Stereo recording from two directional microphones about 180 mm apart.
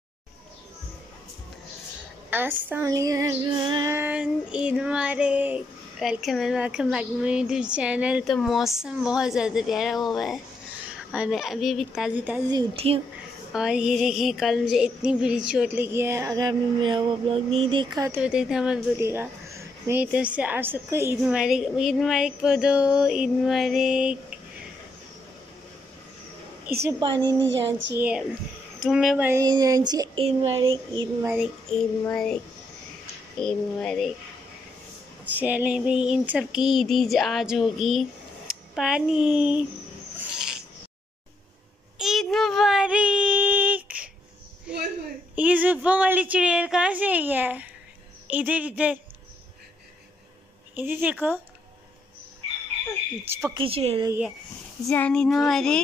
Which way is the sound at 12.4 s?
25° right (ahead or behind).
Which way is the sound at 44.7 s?
5° right (ahead or behind).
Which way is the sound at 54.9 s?
10° left (ahead or behind).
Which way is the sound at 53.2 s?
15° right (ahead or behind).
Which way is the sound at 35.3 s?
10° right (ahead or behind).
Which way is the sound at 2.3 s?
10° right (ahead or behind).